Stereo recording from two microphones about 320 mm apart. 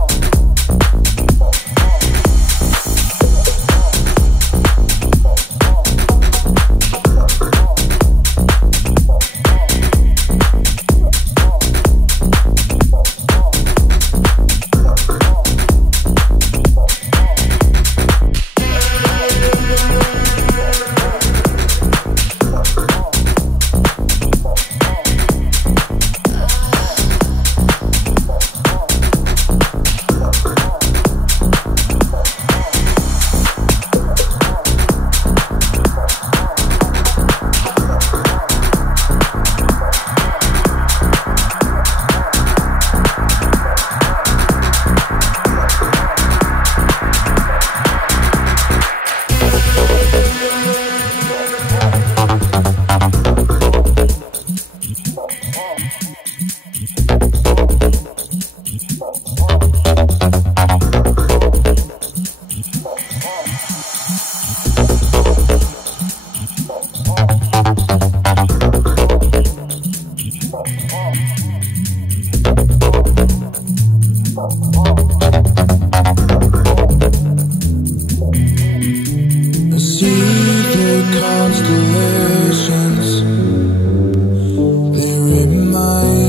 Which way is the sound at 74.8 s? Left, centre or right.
Centre.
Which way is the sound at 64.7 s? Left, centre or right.
Centre.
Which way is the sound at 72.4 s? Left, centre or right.
Centre.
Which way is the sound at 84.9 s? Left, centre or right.
Centre.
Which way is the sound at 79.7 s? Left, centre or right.
Centre.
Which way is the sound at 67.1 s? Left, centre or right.
Centre.